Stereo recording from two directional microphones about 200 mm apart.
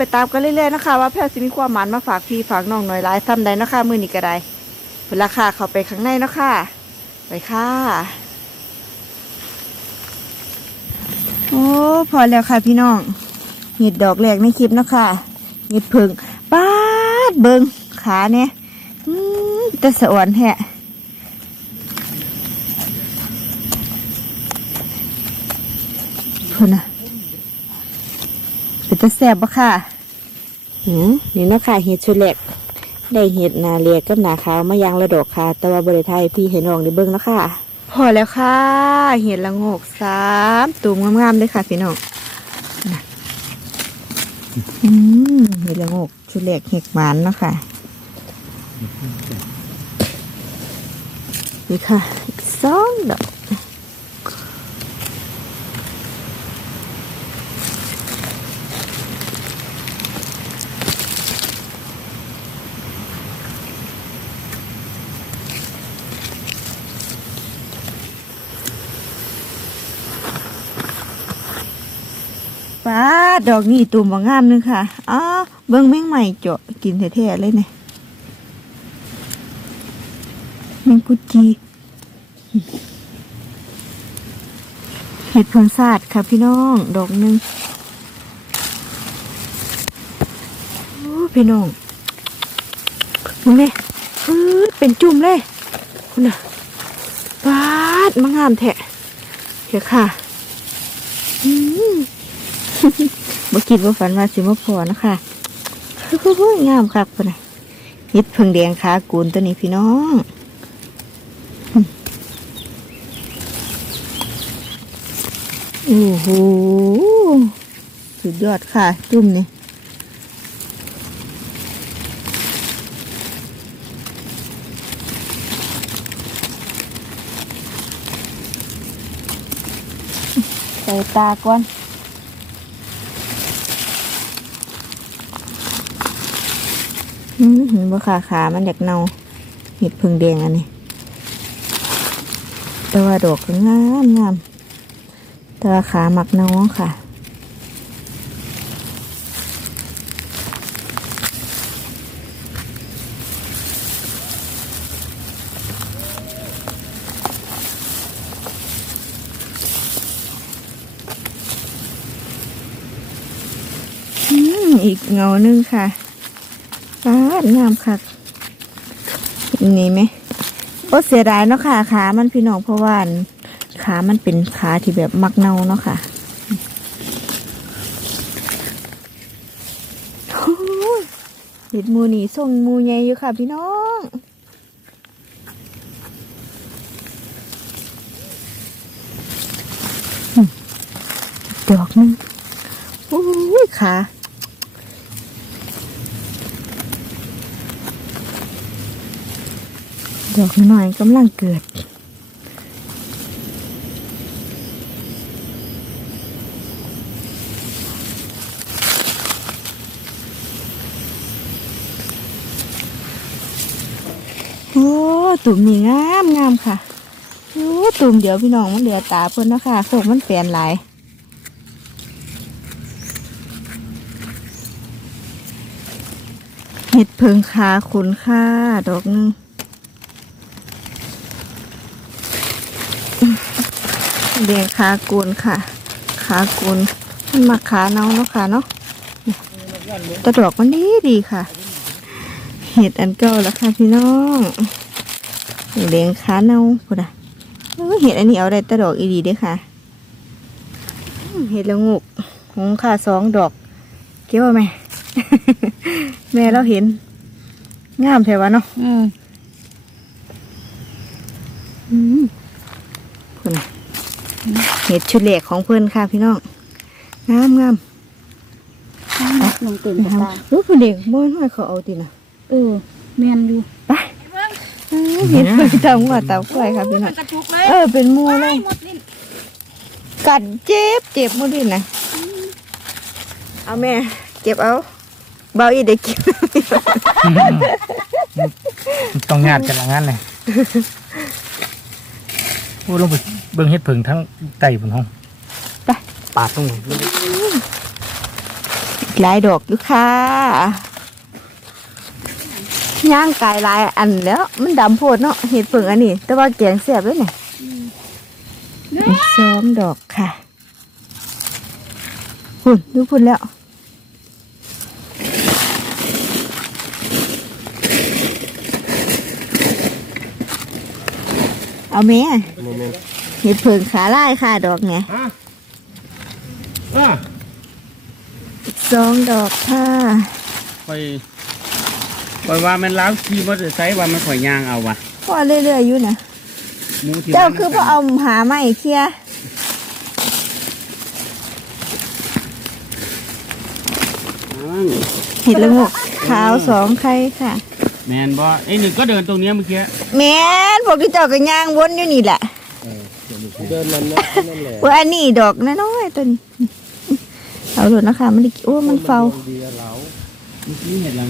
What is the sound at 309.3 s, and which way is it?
Speech, 15° right (ahead or behind).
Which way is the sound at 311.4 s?
15° right (ahead or behind).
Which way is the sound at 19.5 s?
5° right (ahead or behind).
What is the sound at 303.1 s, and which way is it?
Speech, 10° right (ahead or behind).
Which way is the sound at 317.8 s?
45° right (ahead or behind).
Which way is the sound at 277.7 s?
15° left (ahead or behind).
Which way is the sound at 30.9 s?
25° right (ahead or behind).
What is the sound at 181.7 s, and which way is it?
Speech, 15° right (ahead or behind).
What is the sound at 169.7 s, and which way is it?
Speech, 10° right (ahead or behind).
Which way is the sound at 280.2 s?
15° right (ahead or behind).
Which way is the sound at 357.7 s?
Centre (ahead or behind).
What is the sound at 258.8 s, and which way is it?
Speech, 30° right (ahead or behind).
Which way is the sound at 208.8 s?
15° right (ahead or behind).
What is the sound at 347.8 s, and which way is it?
Speech, 40° right (ahead or behind).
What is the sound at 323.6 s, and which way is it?
Speech, 20° right (ahead or behind).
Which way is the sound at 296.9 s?
5° left (ahead or behind).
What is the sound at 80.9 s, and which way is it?
Speech, 5° right (ahead or behind).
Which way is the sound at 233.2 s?
15° left (ahead or behind).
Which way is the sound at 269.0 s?
5° right (ahead or behind).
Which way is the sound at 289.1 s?
5° right (ahead or behind).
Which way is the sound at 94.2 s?
Centre (ahead or behind).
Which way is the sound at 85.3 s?
5° right (ahead or behind).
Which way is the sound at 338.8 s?
10° right (ahead or behind).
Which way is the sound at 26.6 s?
5° right (ahead or behind).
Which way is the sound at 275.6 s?
5° right (ahead or behind).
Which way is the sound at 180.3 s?
15° right (ahead or behind).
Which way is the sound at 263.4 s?
5° right (ahead or behind).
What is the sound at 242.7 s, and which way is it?
Speech, 5° right (ahead or behind).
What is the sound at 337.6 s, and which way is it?
Speech, 15° right (ahead or behind).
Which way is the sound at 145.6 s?
10° right (ahead or behind).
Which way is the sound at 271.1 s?
25° right (ahead or behind).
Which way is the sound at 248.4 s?
5° right (ahead or behind).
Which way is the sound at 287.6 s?
15° left (ahead or behind).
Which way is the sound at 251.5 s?
5° right (ahead or behind).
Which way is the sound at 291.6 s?
55° left (ahead or behind).